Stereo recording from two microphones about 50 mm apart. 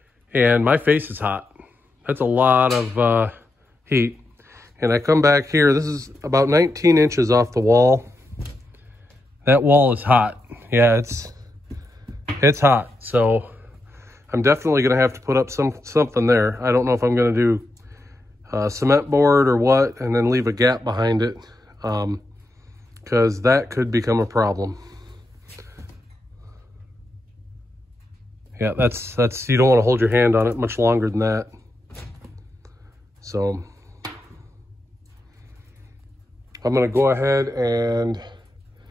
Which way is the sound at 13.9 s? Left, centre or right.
Right.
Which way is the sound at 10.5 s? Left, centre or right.
Right.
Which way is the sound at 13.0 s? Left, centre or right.
Right.